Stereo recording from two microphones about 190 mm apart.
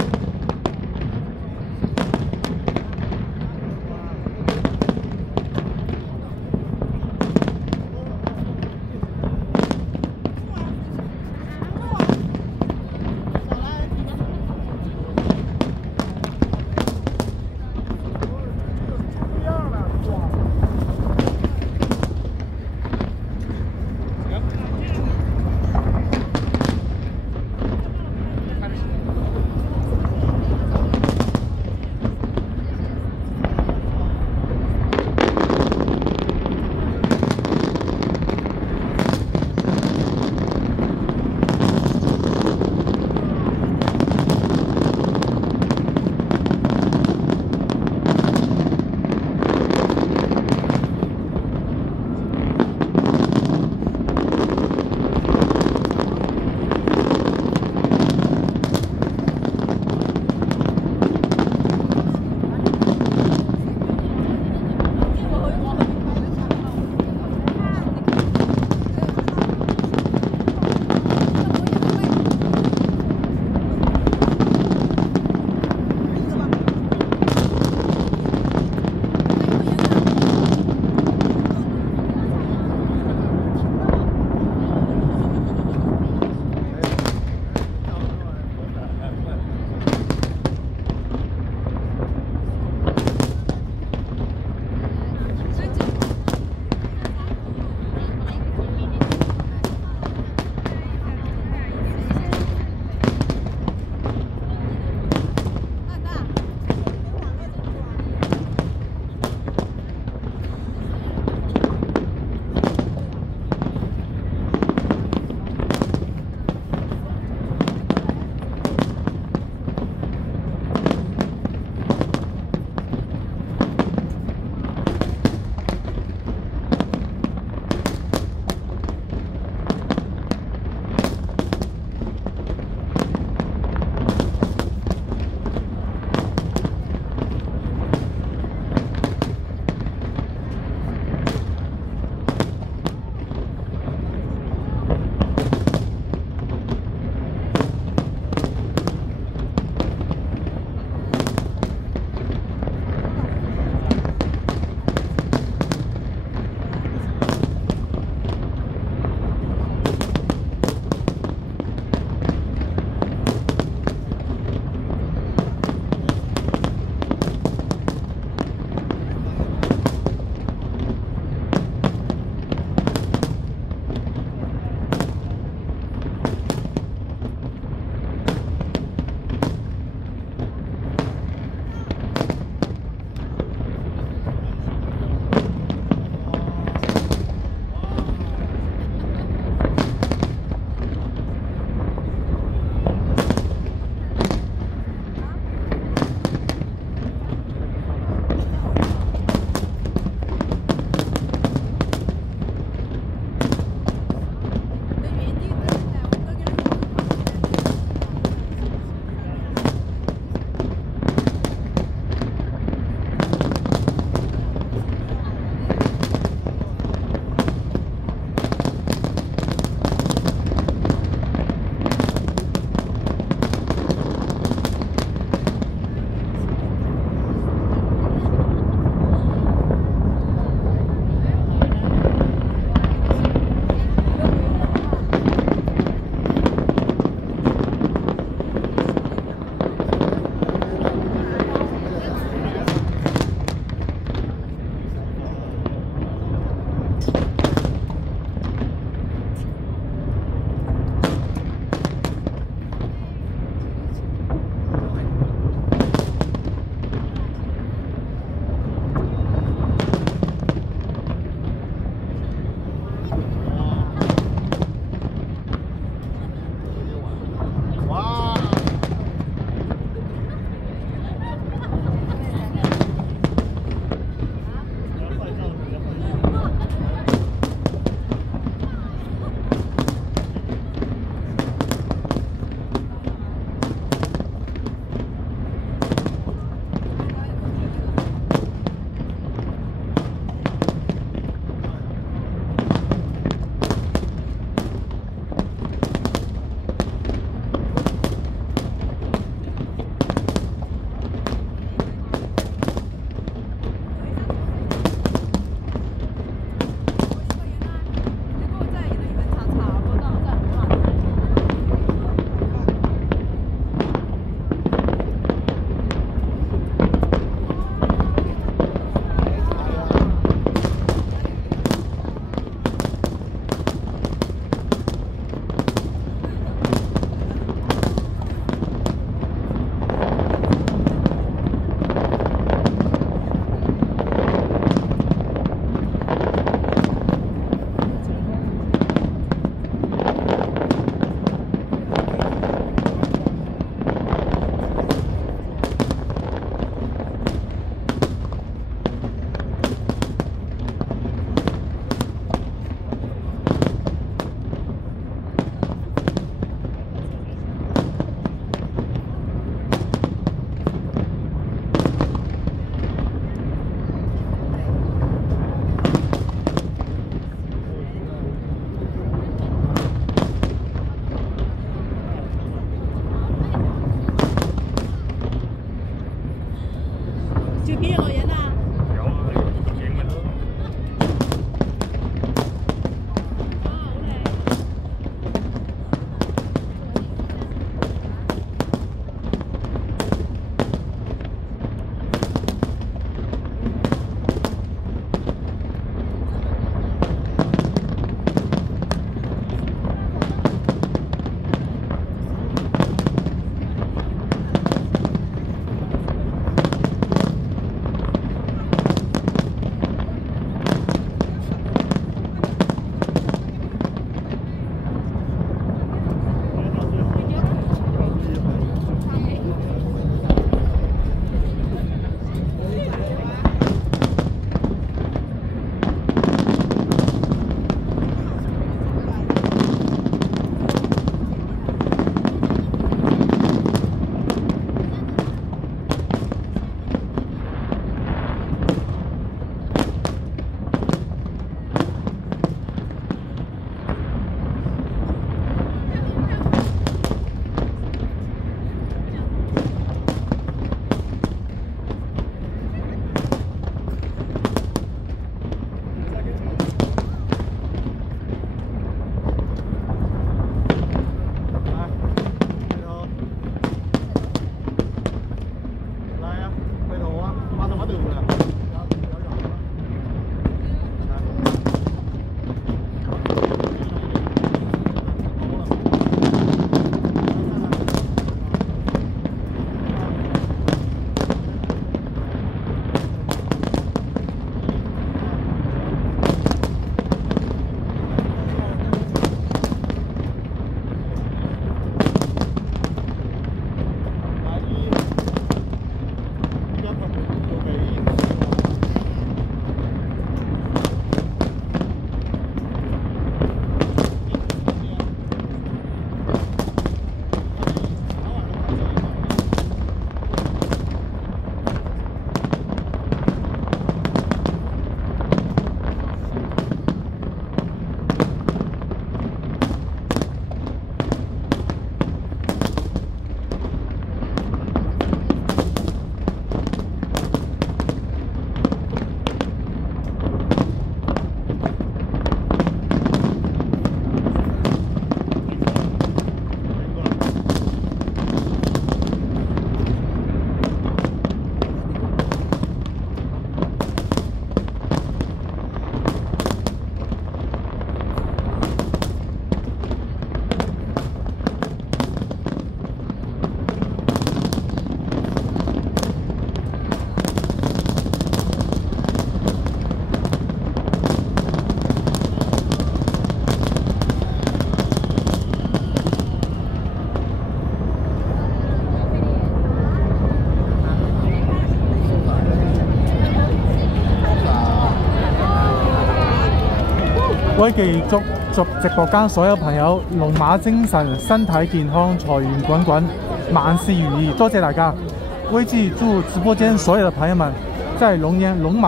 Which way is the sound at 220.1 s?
25° right (ahead or behind).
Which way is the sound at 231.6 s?
15° left (ahead or behind).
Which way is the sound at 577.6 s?
25° left (ahead or behind).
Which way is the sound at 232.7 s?
5° left (ahead or behind).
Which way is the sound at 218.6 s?
10° left (ahead or behind).